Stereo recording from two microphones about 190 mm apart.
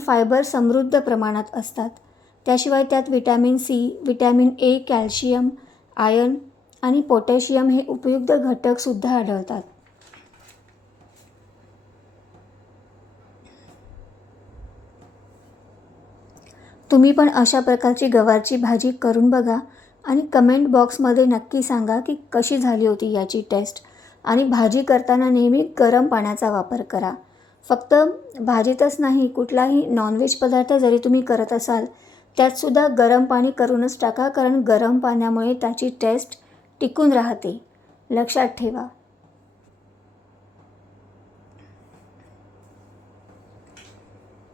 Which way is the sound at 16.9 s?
15° left (ahead or behind).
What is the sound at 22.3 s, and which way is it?
A woman's voice, 15° left (ahead or behind).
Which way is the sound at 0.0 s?
15° left (ahead or behind).